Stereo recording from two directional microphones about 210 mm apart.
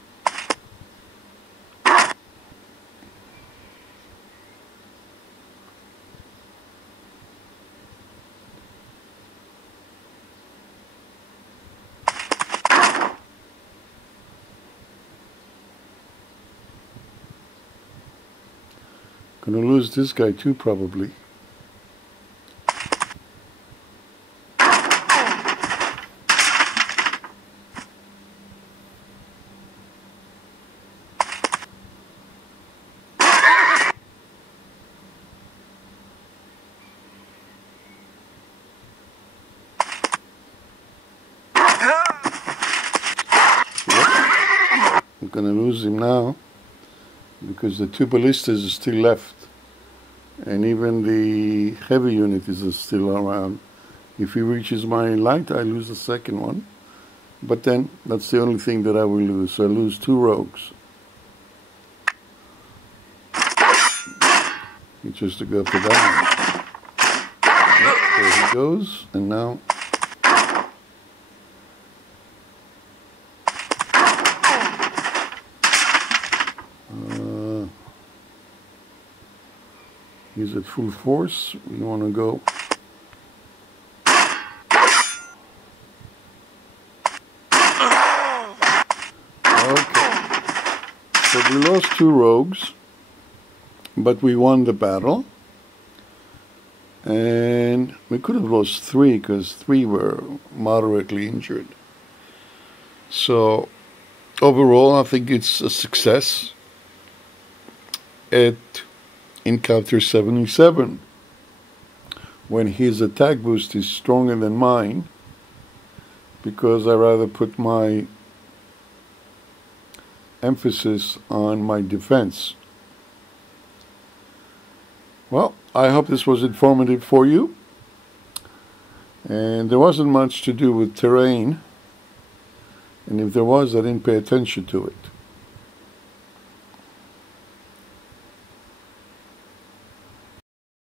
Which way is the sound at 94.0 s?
5° right (ahead or behind).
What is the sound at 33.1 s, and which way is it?
Neigh, centre (ahead or behind).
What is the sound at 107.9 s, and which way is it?
Tick, 5° right (ahead or behind).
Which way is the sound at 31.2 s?
Centre (ahead or behind).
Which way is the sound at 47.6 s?
5° right (ahead or behind).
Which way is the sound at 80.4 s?
10° right (ahead or behind).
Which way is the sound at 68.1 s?
Centre (ahead or behind).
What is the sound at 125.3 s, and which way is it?
Speech, 5° right (ahead or behind).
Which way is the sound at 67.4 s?
Centre (ahead or behind).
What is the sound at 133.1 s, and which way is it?
Speech, 5° right (ahead or behind).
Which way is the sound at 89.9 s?
Centre (ahead or behind).